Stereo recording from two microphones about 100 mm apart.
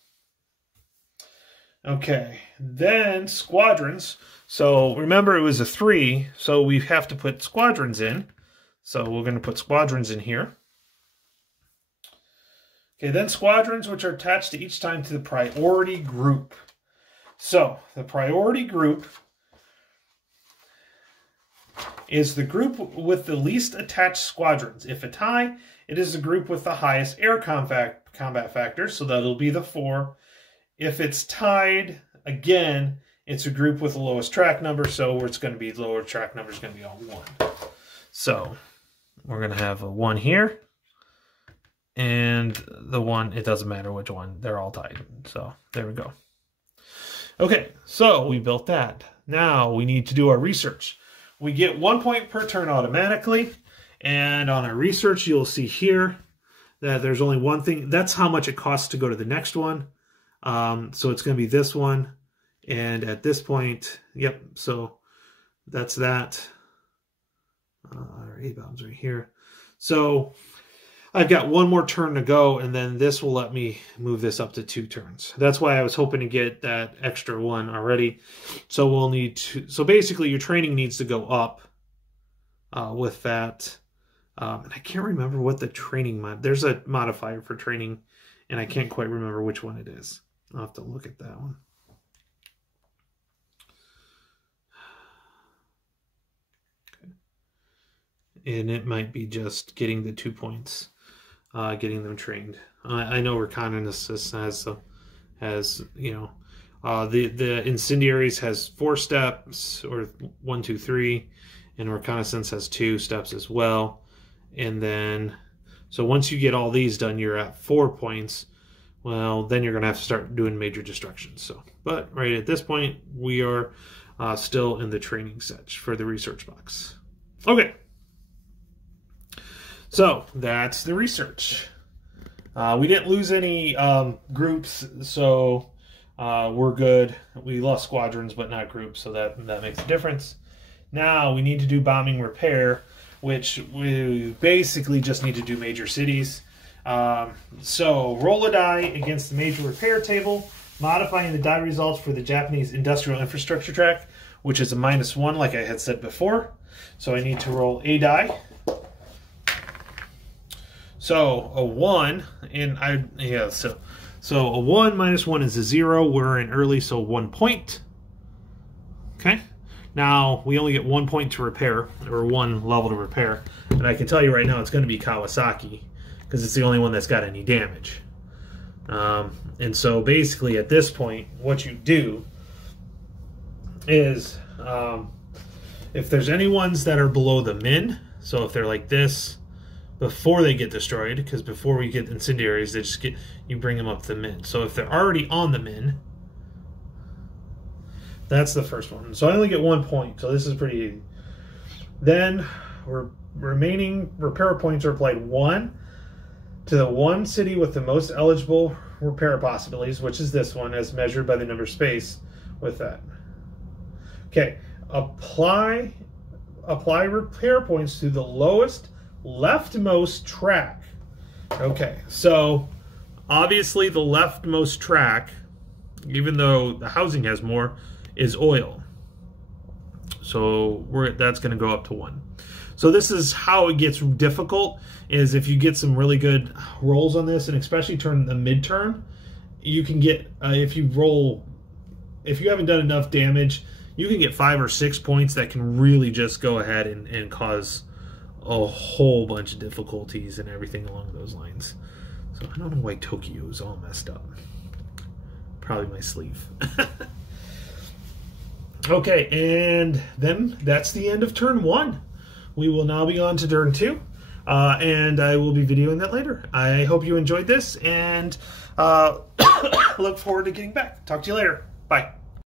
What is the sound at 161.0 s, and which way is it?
Speech, centre (ahead or behind).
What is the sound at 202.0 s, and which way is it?
Speech, 10° right (ahead or behind).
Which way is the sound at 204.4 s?
5° right (ahead or behind).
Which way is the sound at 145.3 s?
5° right (ahead or behind).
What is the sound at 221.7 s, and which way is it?
Speech, 10° right (ahead or behind).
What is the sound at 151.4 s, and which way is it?
Speech, 25° left (ahead or behind).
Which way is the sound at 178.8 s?
30° right (ahead or behind).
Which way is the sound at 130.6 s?
30° right (ahead or behind).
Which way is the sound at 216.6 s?
10° right (ahead or behind).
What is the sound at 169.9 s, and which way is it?
Speech, 15° left (ahead or behind).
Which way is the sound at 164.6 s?
15° left (ahead or behind).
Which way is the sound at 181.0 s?
5° right (ahead or behind).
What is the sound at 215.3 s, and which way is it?
Speech, 5° right (ahead or behind).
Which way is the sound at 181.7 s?
5° right (ahead or behind).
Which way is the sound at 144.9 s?
30° right (ahead or behind).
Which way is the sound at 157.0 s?
15° left (ahead or behind).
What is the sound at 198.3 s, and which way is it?
Speech, centre (ahead or behind).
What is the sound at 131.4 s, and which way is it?
Speech, 45° right (ahead or behind).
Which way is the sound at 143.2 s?
5° left (ahead or behind).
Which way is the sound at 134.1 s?
55° right (ahead or behind).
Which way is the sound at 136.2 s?
60° right (ahead or behind).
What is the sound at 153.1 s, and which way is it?
Speech, centre (ahead or behind).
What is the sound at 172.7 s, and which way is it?
Speech, 35° right (ahead or behind).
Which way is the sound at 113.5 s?
5° left (ahead or behind).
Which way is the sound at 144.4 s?
20° right (ahead or behind).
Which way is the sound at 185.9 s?
5° right (ahead or behind).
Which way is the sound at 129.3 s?
5° left (ahead or behind).